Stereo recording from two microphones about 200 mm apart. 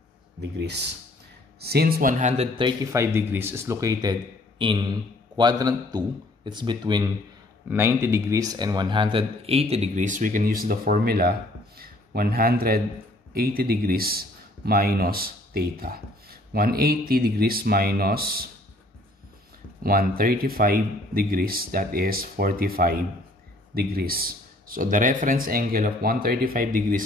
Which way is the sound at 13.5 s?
50° right (ahead or behind).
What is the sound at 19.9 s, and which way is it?
Speech, 50° right (ahead or behind).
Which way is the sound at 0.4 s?
60° right (ahead or behind).